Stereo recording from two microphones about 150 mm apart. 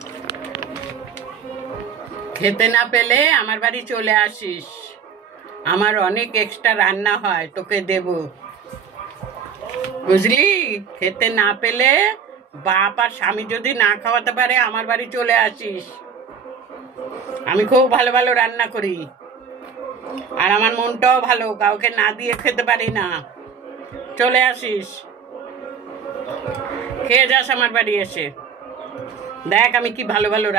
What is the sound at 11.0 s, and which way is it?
Speech, 15° left (ahead or behind).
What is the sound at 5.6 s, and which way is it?
Speech, 15° left (ahead or behind).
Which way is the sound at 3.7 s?
15° left (ahead or behind).